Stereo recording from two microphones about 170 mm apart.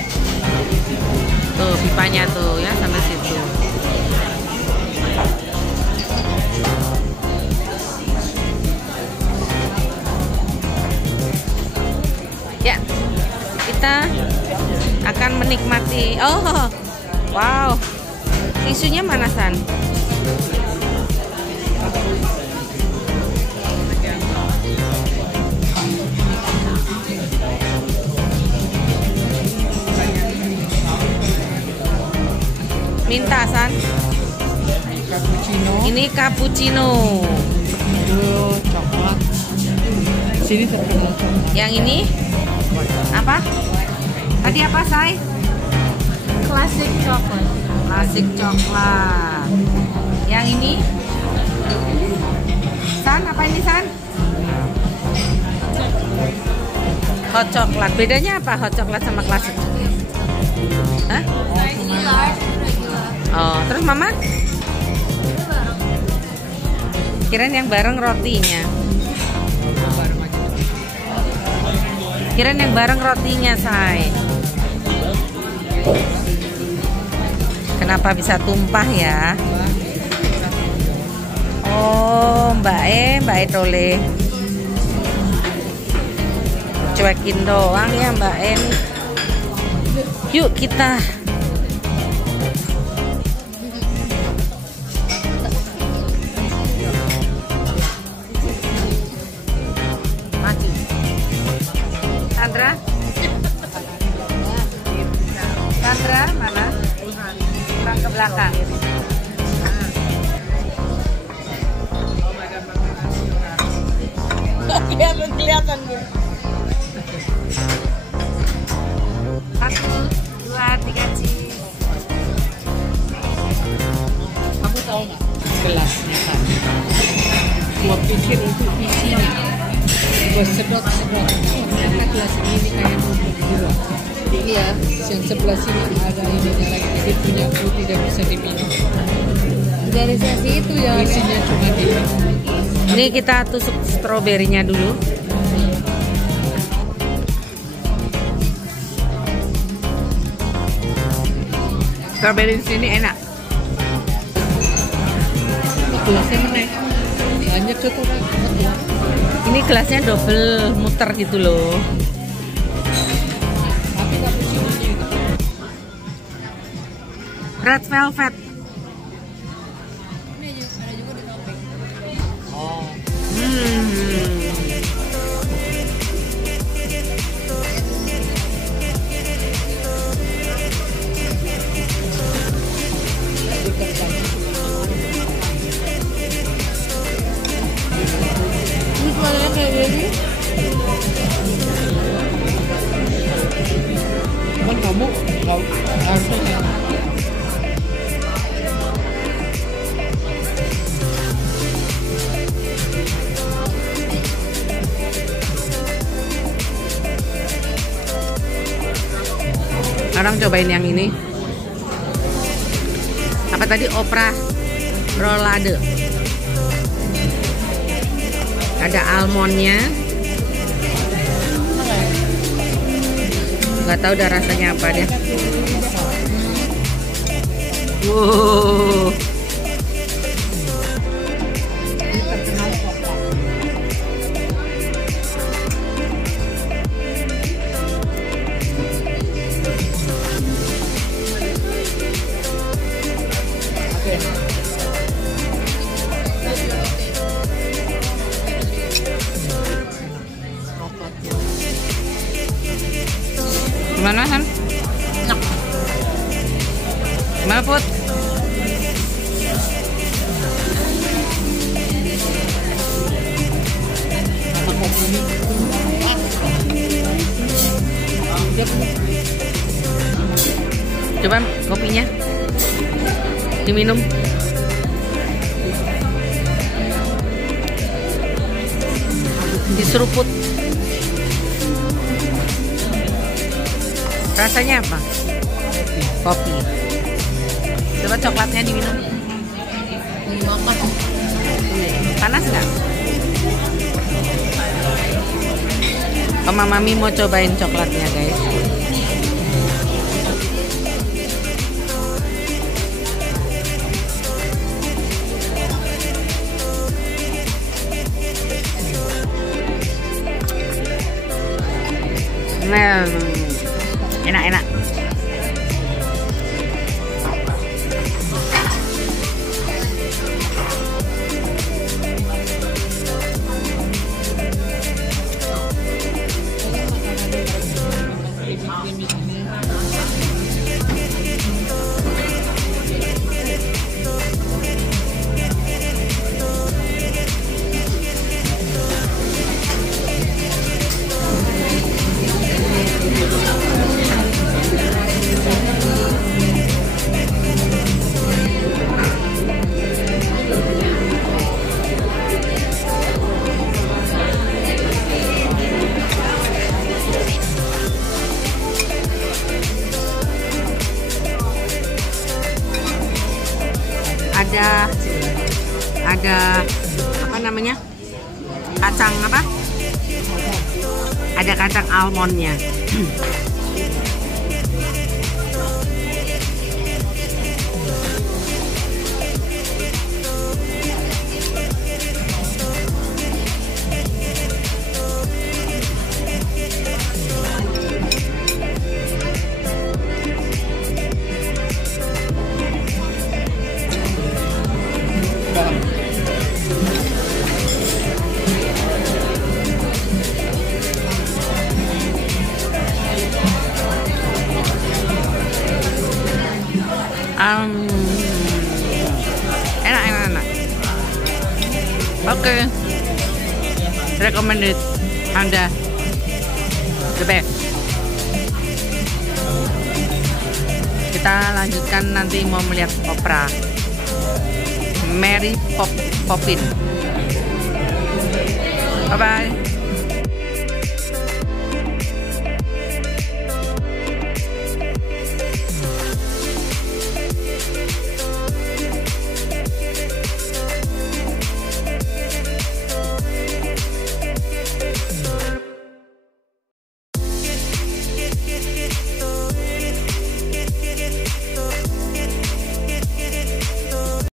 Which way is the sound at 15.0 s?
5° left (ahead or behind).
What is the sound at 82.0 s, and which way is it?
Speech, 10° right (ahead or behind).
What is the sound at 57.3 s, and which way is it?
Speech, centre (ahead or behind).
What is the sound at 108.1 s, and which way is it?
Music, 15° left (ahead or behind).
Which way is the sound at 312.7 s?
Centre (ahead or behind).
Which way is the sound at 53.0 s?
15° left (ahead or behind).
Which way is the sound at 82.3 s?
Centre (ahead or behind).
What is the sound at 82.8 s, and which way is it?
Speech, 10° right (ahead or behind).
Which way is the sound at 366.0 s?
15° left (ahead or behind).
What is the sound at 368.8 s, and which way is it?
Music, 5° left (ahead or behind).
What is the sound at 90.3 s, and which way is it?
Speech, centre (ahead or behind).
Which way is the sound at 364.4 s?
20° left (ahead or behind).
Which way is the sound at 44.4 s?
15° left (ahead or behind).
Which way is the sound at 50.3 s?
15° left (ahead or behind).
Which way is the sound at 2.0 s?
Centre (ahead or behind).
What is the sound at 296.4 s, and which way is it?
Speech, centre (ahead or behind).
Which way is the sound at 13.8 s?
Centre (ahead or behind).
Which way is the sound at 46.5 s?
20° right (ahead or behind).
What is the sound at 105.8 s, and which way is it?
Music, 15° left (ahead or behind).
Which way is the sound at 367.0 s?
5° left (ahead or behind).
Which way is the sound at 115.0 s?
35° right (ahead or behind).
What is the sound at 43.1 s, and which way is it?
Music, 10° left (ahead or behind).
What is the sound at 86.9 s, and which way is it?
Speech, 15° right (ahead or behind).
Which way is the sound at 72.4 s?
10° right (ahead or behind).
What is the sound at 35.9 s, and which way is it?
Speech, centre (ahead or behind).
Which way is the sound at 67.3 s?
10° right (ahead or behind).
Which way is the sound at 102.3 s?
20° left (ahead or behind).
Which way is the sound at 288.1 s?
Centre (ahead or behind).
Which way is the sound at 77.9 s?
5° right (ahead or behind).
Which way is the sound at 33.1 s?
Centre (ahead or behind).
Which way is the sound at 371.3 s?
Centre (ahead or behind).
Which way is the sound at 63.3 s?
5° right (ahead or behind).